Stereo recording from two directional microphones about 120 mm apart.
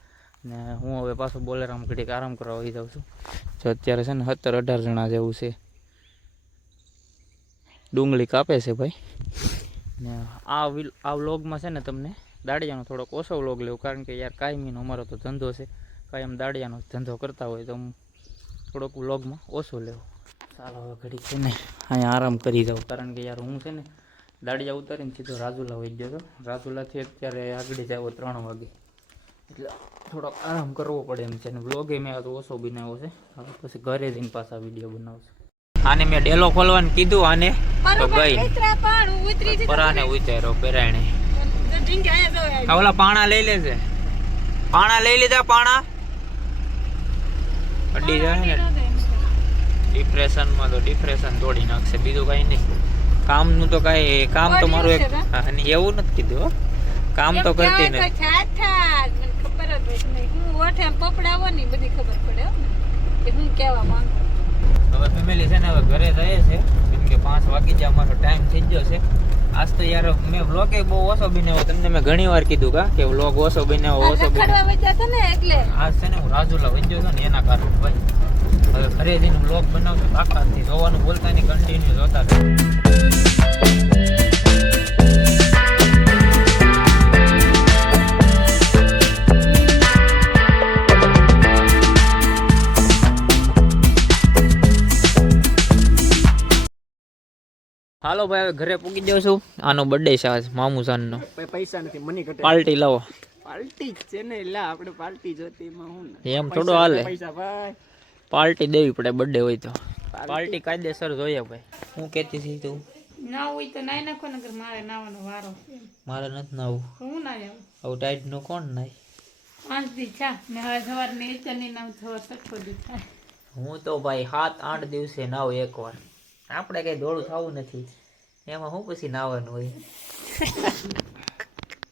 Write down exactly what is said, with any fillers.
ને હું હવે પાછો બોલેરામાં ઘડીક આરામ કરવા આવી જાઉં છું. જો અત્યારે છે ને સત્તર અઢાર જણા જેવું છે. ડુંગળી કાપે છે ભાઈ. ને આ આ વ્લોગમાં છે ને તમને દાડિયાનો થોડોક ઓછો વ્લોગ લેવું, કારણ કે યાર કાયમીનો અમારો તો ધંધો છે, કાયમ દાડિયાનો ધંધો કરતા હોય તો થોડોક વ્લોગમાં ઓછો લેવો. ચાલો હવે ઘડીક છે ને અહીંયા આરામ કરી જાઉં, કારણ કે યાર હું છે ને દાડિયા ઉતારીને સીધો રાજુલા વહી ગયો હતો. રાજુલાથી અત્યારે આગળ જાય ત્રણ વાગે, એટલે થોડોક આરામ કરવો પડે એમ છે. ને વ્લોગે મેં તો ઓછો બનાવ્યો છે, હવે પછી ઘરે જઈને પાછા વિડીયો બનાવશું. આને મેં ડેલો ખોલવાનું કીધું, આને તો ગઈ પરાને ઉતાર્યો પેરાણે. ઓલા પાણા લઈ લેજે, પાણા લઈ લીધા, પાણા અડી જાય ને ડિપ્રેશનમાં, તો ડિપ્રેશન તોડી નાખશે, બીજું કઈ નહીં. કામનું તો કઈ કામ તો મારું એક એવું નથી કીધું, કામ તો કરતી નથી. હવે ફેમિલી છે ને હવે ઘરે જાય છે, કેમ કે પાંચ વાગી જાય, અમારો ટાઈમ થઈ ગયો છે. આજ તો યાર મેં વ્લોગ બહુ ઓછો બનાવ્યો, તમને મેં ઘણી વાર કીધું કા કે વ્લોગ ઓછો બનાવ્યો ઓછો બનાવ્યો. આજ છે ને હું રાજુલા વંજ્યો હતો ને એના કારણે ભાઈ. હવે ઘરે જઈને વ્લોગ બનાવતો આખરાથી જોવાનું બોલતા નહીં, કન્ટિન્યુ જોતા રહે. હાલો ભાઈ હવે ઘરે પૂગી જાઉં છું. આનો બર્થડે છે આજ, મામુ સાનનો. પૈસા નથી, મની ઘટે. પાર્ટી લાવો. પાર્ટી છે ને, લા આપણે પાર્ટી જોતી એમાં હું એમ થોડો હાલે. પૈસા ભાઈ પાર્ટી દેવી પડે, બર્થડે હોય તો પાર્ટી કાયદેસર જોઈએ ભાઈ. હું કહેતી હતી તું ના હોય તો નાઈ નાખો, નકર મારે નાવાનો વારો. મારે નથી નાવું. હું ના આવું. આવું ટાઈટ નો કોણ નાઈ? પાંચ દી છા ને હવે સવાર ને ચની નાવ સવાર સઠો દી થાય. હું તો ભાઈ સાત આઠ દિવસે નાવ એકવાર. આપણે કઈ દોડું થવું નથી, એમાં હું પછી નાવાનું હોય.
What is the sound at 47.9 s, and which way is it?
Speech, 15° left (ahead or behind).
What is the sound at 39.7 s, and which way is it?
Speech, centre (ahead or behind).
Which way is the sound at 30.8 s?
20° left (ahead or behind).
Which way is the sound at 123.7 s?
5° left (ahead or behind).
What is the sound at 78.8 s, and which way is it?
Speech, 25° left (ahead or behind).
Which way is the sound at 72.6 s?
15° right (ahead or behind).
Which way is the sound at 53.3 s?
25° left (ahead or behind).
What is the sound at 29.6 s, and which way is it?
Speech, 30° left (ahead or behind).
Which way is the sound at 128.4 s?
Centre (ahead or behind).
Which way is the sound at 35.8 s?
Centre (ahead or behind).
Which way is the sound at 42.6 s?
10° left (ahead or behind).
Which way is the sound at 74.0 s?
35° left (ahead or behind).